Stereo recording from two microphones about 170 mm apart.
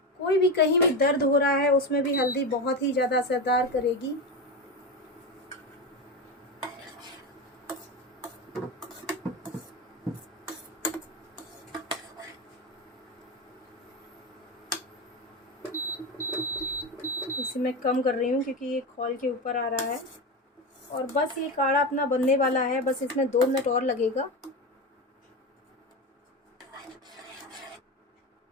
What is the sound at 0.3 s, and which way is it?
Speech, 80° left.